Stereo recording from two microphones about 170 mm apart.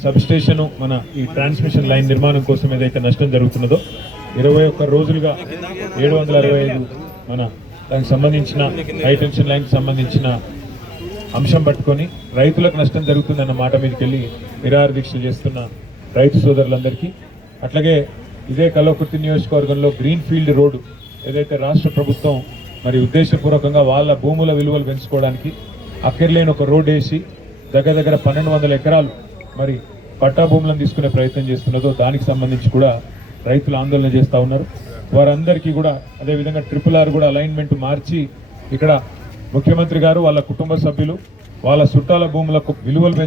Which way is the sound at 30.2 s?
60° right (ahead or behind).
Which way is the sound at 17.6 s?
90° right.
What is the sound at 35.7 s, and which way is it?
A man's voice, 50° right (ahead or behind).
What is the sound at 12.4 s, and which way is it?
A man's voice, 90° right.